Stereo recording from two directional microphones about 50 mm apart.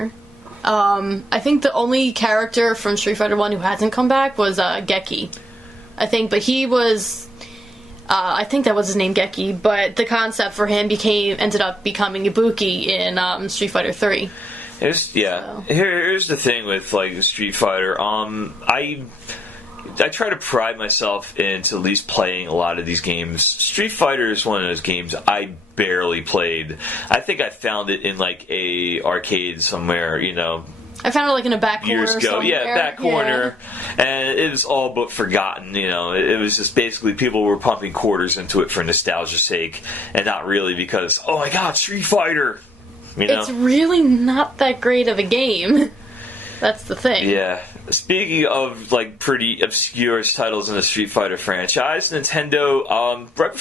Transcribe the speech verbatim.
Um, I think the only character from Street Fighter one who hasn't come back was uh, Geki. I think, but he was... Uh, I think that was his name, Geki, but the concept for him became ended up becoming Ibuki in um, Street Fighter three. Here's, yeah, so. Here, here's the thing with like Street Fighter. Um, I I try to pride myself into at least playing a lot of these games. Street Fighter is one of those games I barely played. I think I found it in like a arcade somewhere, you know. I found it like in a back corner years ago. Somewhere. Yeah, back corner, yeah. And it was all but forgotten. You know, it, it was just basically people were pumping quarters into it for nostalgia's sake, and not really because oh my god, Street Fighter. You know? It's really not that great of a game. That's the thing. Yeah. Speaking of like pretty obscure titles in the Street Fighter franchise, Nintendo um, right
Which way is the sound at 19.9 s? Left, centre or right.
Left.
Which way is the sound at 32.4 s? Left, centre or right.
Left.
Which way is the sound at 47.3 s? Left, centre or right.
Left.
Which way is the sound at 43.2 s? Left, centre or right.
Centre.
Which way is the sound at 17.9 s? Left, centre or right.
Left.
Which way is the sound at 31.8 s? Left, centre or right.
Centre.